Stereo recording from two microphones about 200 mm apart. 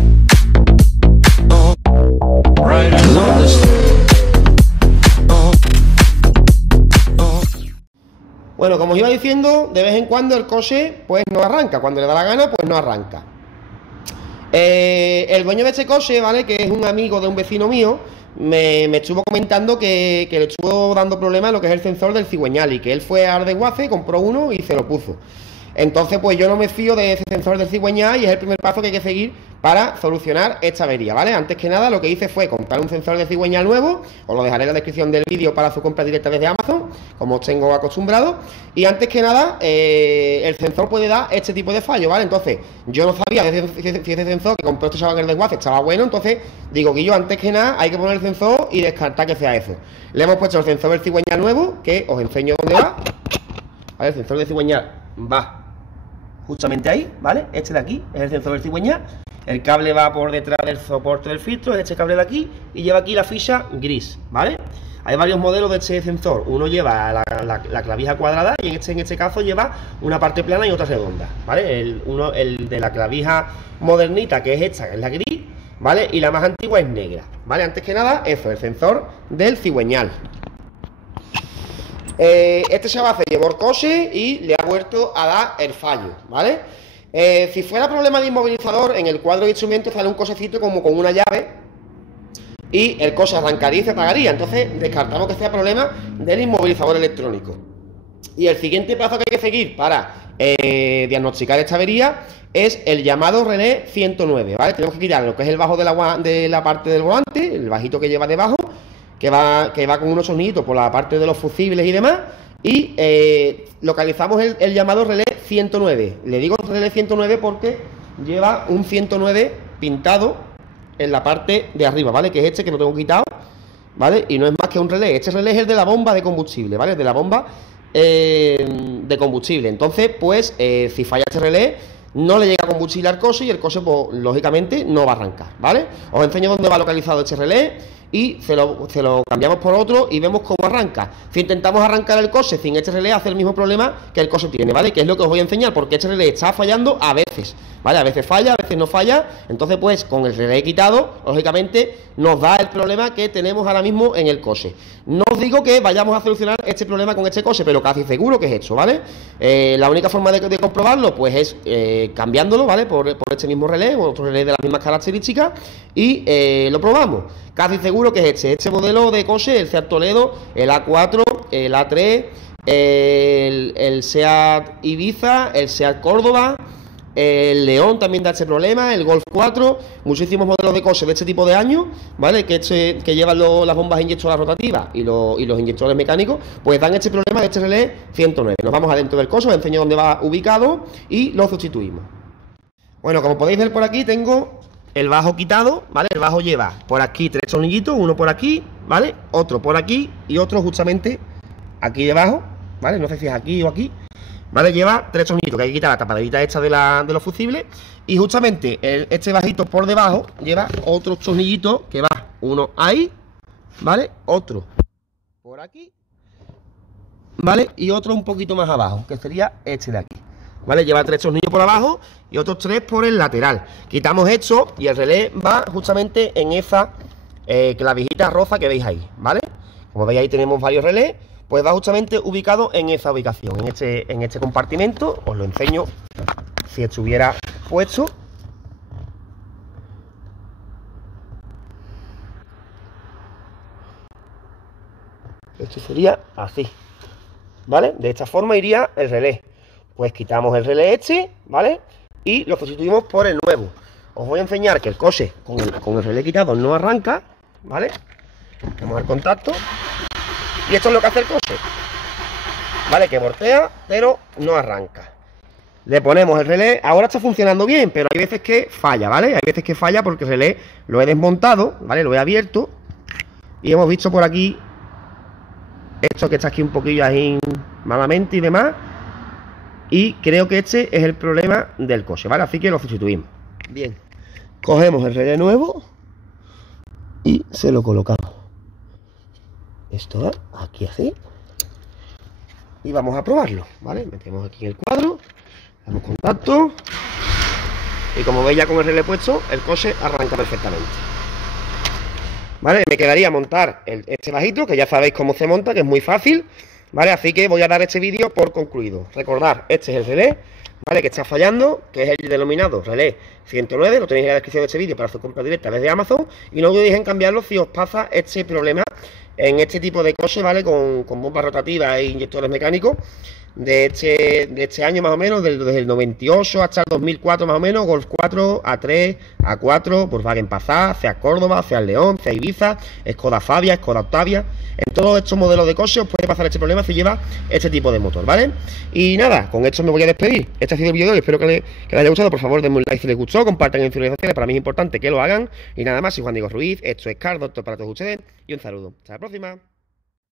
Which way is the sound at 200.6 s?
50° right (ahead or behind).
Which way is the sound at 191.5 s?
25° right (ahead or behind).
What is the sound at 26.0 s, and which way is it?
A man's voice, 20° right (ahead or behind).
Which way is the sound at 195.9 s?
20° right (ahead or behind).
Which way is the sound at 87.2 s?
15° right (ahead or behind).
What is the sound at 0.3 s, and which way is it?
Music, centre (ahead or behind).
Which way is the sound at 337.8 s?
30° right (ahead or behind).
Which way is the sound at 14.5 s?
25° right (ahead or behind).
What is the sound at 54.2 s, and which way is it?
A man's voice, 25° right (ahead or behind).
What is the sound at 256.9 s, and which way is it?
Speech, 15° left (ahead or behind).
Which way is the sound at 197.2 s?
10° right (ahead or behind).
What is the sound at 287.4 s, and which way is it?
Speech, 40° right (ahead or behind).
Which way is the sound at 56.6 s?
20° right (ahead or behind).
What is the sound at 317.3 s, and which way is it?
Speech, centre (ahead or behind).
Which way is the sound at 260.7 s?
Centre (ahead or behind).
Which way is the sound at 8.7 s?
25° right (ahead or behind).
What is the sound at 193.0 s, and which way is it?
Speech, 25° right (ahead or behind).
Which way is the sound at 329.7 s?
Centre (ahead or behind).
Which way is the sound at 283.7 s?
5° right (ahead or behind).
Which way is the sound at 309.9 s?
5° left (ahead or behind).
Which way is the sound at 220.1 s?
Centre (ahead or behind).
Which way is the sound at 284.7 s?
15° right (ahead or behind).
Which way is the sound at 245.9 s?
15° left (ahead or behind).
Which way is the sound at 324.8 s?
15° right (ahead or behind).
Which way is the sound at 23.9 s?
30° right (ahead or behind).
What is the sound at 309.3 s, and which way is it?
Speech, 10° right (ahead or behind).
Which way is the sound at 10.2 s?
25° right (ahead or behind).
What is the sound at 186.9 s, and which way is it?
Speech, 30° right (ahead or behind).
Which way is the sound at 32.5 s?
35° right (ahead or behind).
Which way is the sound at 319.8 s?
15° right (ahead or behind).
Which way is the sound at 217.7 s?
35° right (ahead or behind).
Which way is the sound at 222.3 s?
10° right (ahead or behind).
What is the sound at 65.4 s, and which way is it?
A man's voice, 25° right (ahead or behind).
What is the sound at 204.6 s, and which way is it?
Speech, 10° right (ahead or behind).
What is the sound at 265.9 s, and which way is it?
A man's voice, 5° left (ahead or behind).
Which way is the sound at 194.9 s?
30° right (ahead or behind).